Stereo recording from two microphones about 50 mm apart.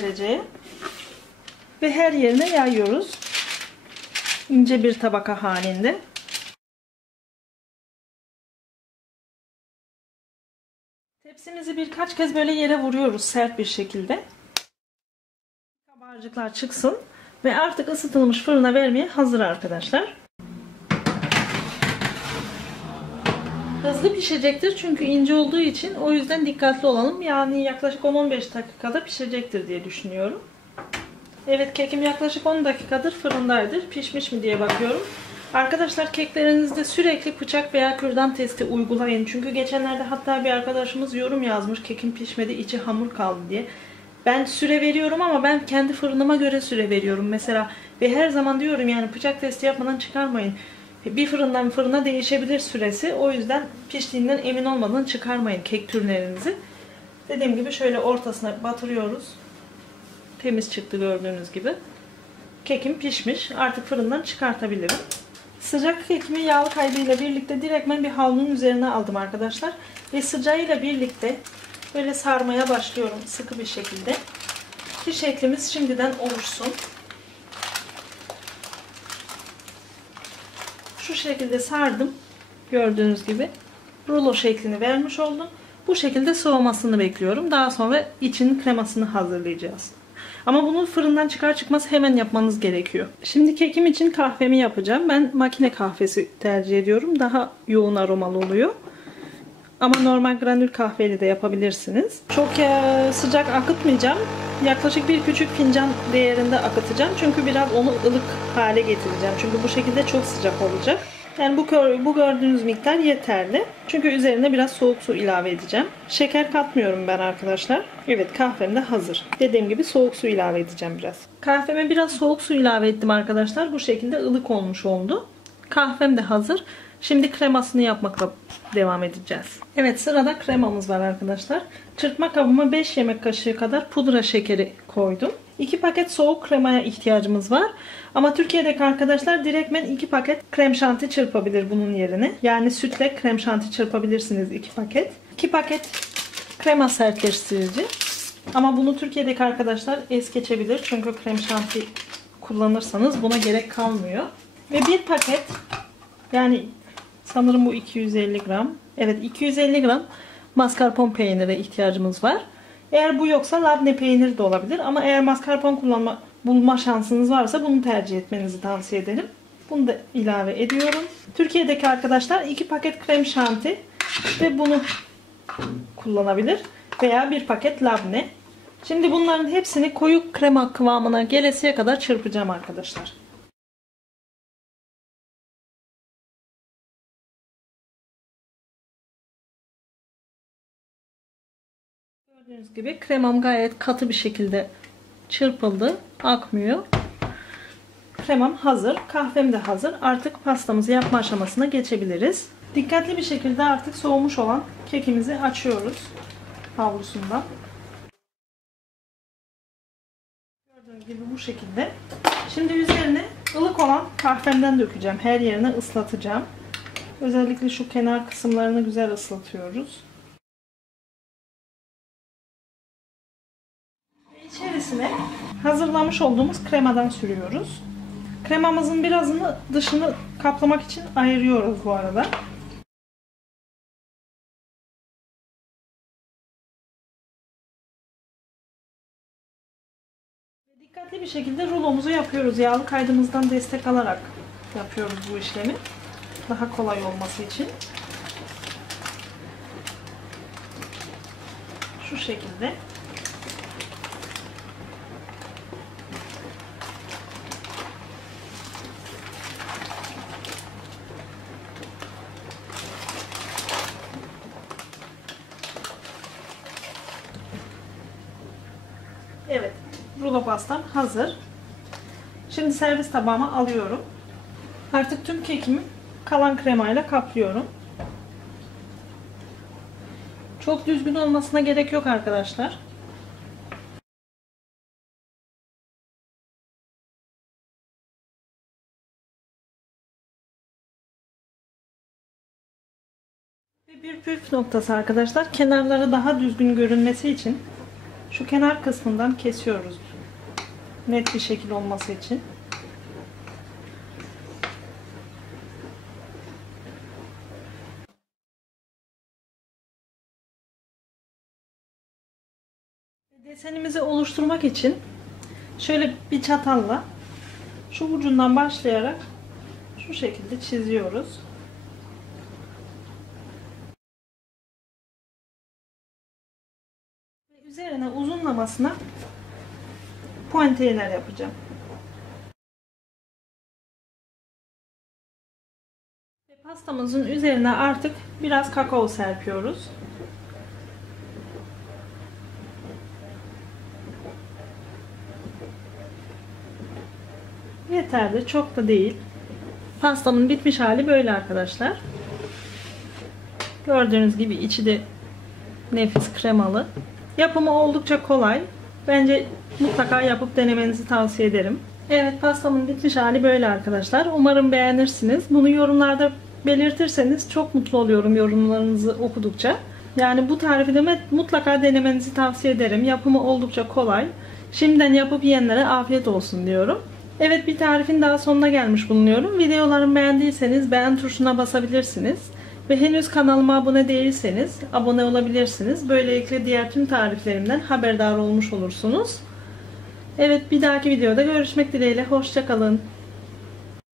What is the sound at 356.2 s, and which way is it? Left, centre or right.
Speech, right.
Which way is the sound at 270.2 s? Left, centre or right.
Centre.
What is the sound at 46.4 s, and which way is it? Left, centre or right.
A woman's voice, right.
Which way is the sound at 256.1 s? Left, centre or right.
Centre.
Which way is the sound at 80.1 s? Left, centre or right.
Centre.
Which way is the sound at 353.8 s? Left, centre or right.
Right.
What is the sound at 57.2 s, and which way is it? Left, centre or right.
Speech, centre.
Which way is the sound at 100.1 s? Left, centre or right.
Right.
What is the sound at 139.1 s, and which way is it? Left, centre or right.
Speech, centre.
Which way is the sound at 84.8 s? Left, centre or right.
Centre.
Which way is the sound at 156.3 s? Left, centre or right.
Centre.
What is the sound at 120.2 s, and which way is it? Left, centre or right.
Speech, centre.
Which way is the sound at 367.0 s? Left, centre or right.
Right.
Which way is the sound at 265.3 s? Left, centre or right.
Centre.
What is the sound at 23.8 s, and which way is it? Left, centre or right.
A woman's voice, right.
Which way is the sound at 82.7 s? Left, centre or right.
Right.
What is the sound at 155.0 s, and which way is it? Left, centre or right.
Speech, centre.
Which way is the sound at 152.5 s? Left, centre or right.
Centre.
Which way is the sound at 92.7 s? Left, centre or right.
Right.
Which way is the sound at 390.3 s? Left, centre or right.
Right.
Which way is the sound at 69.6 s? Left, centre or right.
Centre.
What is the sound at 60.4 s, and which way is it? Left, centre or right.
A woman's voice, right.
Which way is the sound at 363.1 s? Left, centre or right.
Right.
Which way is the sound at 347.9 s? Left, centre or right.
Centre.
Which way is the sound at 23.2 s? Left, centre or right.
Centre.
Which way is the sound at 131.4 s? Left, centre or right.
Centre.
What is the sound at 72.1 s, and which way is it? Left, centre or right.
Speech, centre.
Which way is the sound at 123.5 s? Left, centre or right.
Centre.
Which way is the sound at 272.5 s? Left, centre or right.
Centre.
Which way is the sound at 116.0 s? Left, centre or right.
Centre.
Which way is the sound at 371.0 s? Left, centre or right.
Right.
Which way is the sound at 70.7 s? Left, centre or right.
Centre.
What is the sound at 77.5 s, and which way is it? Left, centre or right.
Crushing, centre.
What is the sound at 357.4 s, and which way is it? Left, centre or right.
Speech, right.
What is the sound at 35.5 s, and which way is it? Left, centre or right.
A woman's voice, right.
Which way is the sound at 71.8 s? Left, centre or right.
Centre.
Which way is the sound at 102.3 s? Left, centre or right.
Centre.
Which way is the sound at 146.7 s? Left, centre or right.
Right.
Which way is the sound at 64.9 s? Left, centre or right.
Centre.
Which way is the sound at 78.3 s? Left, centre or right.
Centre.